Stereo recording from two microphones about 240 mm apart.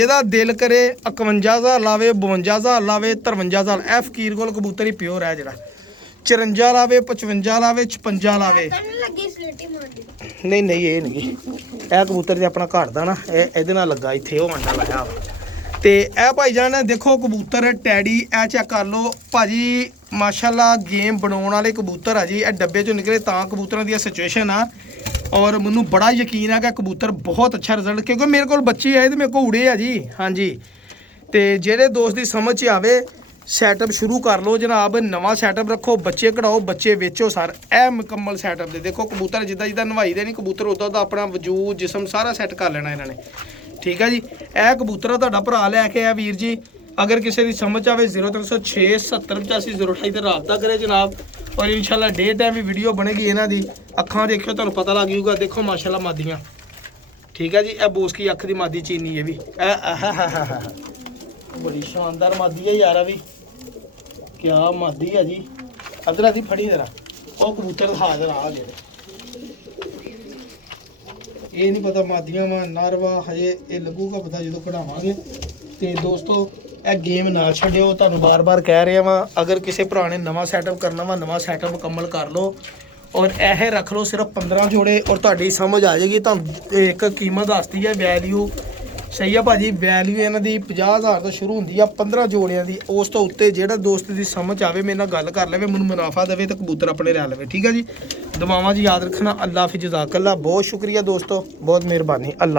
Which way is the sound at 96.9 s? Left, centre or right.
Left.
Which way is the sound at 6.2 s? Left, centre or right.
Centre.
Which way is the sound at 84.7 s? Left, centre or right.
Right.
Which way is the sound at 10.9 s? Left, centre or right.
Centre.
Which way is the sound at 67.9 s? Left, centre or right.
Left.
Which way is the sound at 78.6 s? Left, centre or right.
Centre.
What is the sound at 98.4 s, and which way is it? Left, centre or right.
Speech, centre.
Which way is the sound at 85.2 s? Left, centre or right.
Centre.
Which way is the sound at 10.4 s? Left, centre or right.
Centre.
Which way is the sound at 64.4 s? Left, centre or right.
Left.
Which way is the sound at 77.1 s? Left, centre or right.
Left.